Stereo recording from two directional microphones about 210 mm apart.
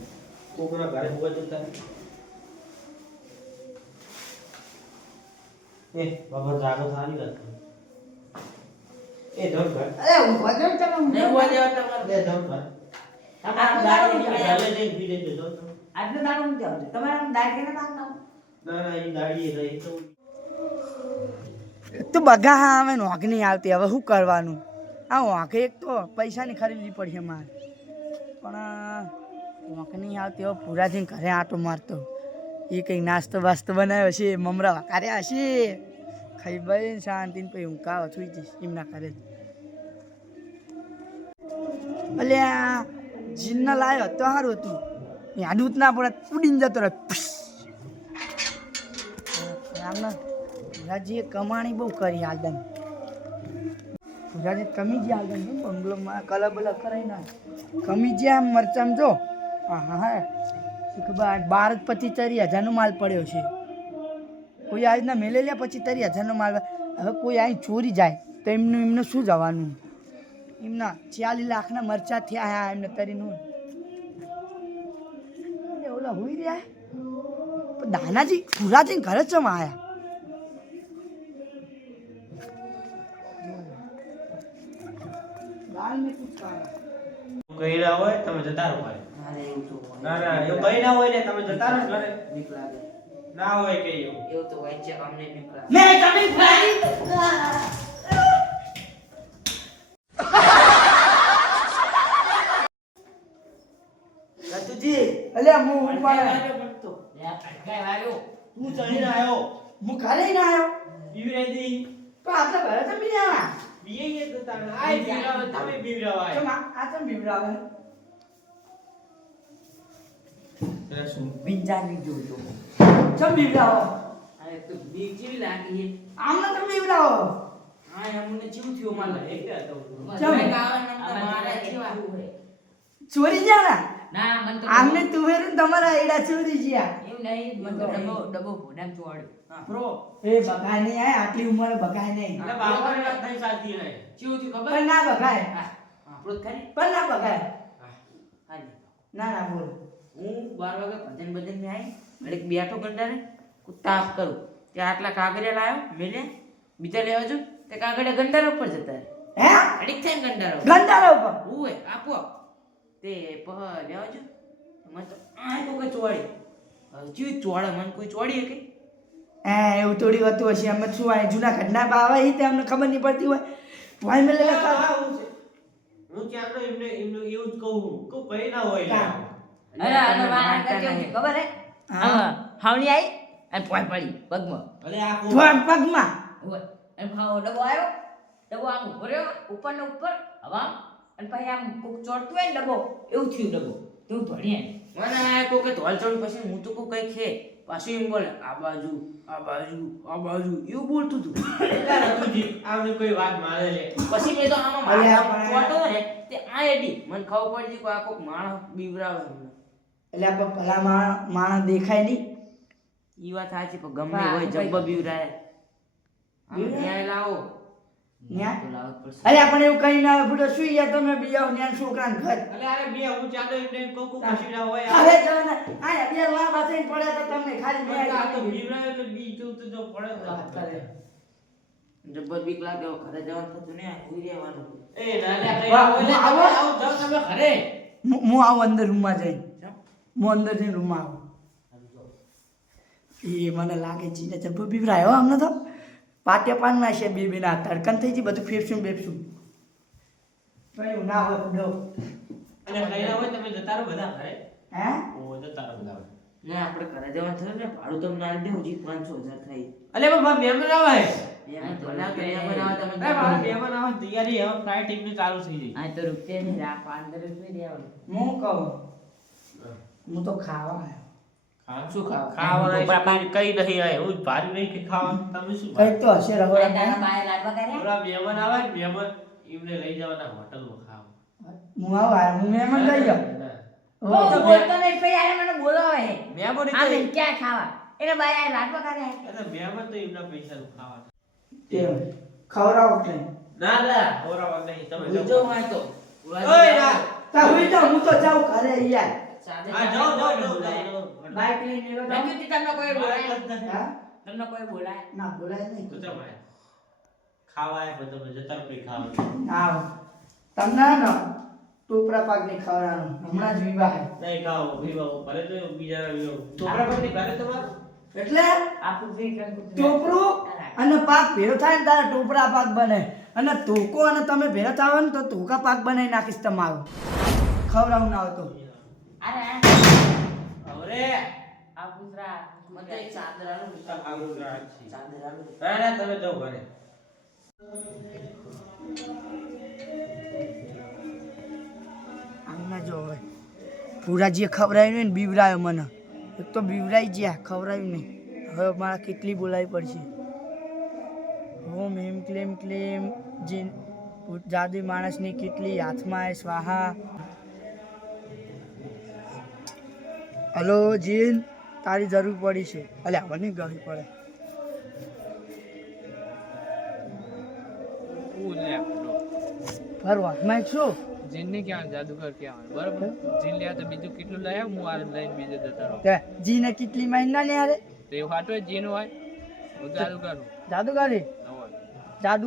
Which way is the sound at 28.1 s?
10° left (ahead or behind).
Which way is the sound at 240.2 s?
10° right (ahead or behind).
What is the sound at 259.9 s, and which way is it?
A woman's voice, 10° left (ahead or behind).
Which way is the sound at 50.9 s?
5° right (ahead or behind).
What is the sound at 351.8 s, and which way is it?
Speech, centre (ahead or behind).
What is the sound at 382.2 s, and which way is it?
A man's voice, 5° left (ahead or behind).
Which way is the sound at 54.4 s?
5° right (ahead or behind).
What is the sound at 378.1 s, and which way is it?
A man's voice, 5° right (ahead or behind).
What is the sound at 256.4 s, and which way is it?
Speech, 20° right (ahead or behind).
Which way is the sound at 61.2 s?
5° right (ahead or behind).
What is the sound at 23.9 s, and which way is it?
Speech, 5° right (ahead or behind).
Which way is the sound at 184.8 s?
25° right (ahead or behind).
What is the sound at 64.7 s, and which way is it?
A man's voice, 5° left (ahead or behind).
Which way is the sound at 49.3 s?
5° right (ahead or behind).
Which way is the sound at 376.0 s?
10° left (ahead or behind).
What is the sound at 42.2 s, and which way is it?
Speech, centre (ahead or behind).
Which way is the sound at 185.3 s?
5° left (ahead or behind).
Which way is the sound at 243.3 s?
5° right (ahead or behind).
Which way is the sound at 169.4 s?
Centre (ahead or behind).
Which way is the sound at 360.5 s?
Centre (ahead or behind).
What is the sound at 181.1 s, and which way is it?
A man's voice, 5° left (ahead or behind).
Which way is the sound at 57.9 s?
5° right (ahead or behind).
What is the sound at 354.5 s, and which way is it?
Speech, centre (ahead or behind).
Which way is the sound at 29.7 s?
Centre (ahead or behind).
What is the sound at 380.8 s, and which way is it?
A man's voice, 5° left (ahead or behind).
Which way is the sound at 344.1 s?
Centre (ahead or behind).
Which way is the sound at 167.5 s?
5° right (ahead or behind).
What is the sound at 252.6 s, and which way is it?
A woman's voice, 10° left (ahead or behind).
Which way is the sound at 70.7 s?
Centre (ahead or behind).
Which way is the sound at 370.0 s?
5° left (ahead or behind).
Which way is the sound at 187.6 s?
10° right (ahead or behind).